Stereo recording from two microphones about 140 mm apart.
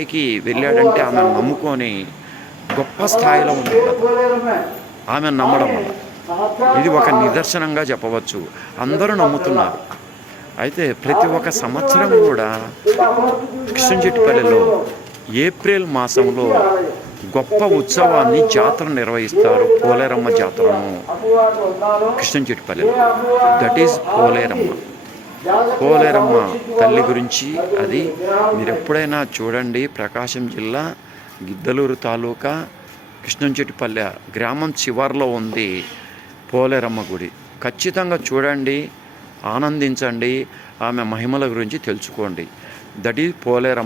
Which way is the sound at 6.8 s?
10° left (ahead or behind).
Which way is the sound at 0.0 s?
10° left (ahead or behind).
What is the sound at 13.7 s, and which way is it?
Speech, 15° left (ahead or behind).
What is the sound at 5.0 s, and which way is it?
Speech, 10° left (ahead or behind).